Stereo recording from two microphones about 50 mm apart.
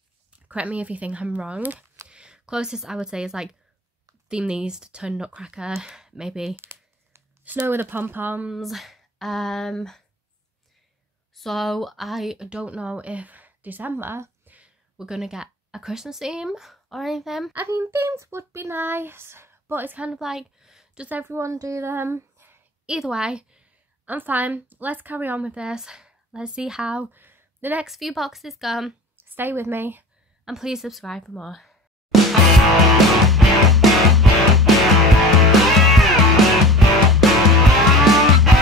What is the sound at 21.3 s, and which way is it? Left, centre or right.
A woman's voice, right.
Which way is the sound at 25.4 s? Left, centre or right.
Centre.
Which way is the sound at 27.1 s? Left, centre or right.
Right.